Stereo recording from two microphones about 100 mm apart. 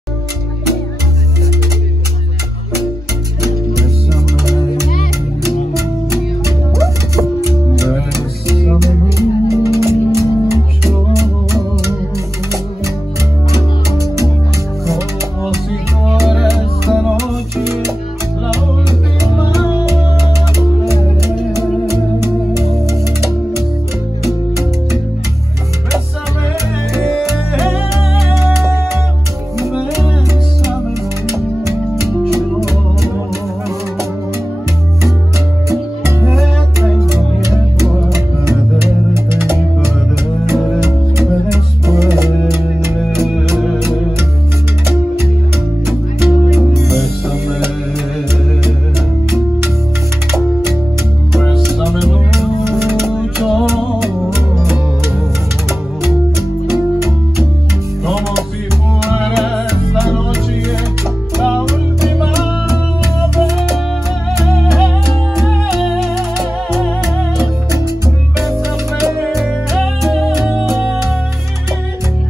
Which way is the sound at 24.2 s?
30° right (ahead or behind).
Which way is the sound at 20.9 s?
30° right (ahead or behind).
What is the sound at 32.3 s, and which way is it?
Music, 30° right (ahead or behind).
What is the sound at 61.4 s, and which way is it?
Music, centre (ahead or behind).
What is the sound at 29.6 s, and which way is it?
Music, centre (ahead or behind).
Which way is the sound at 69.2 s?
Centre (ahead or behind).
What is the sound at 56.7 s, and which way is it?
Music, 30° right (ahead or behind).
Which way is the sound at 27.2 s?
Centre (ahead or behind).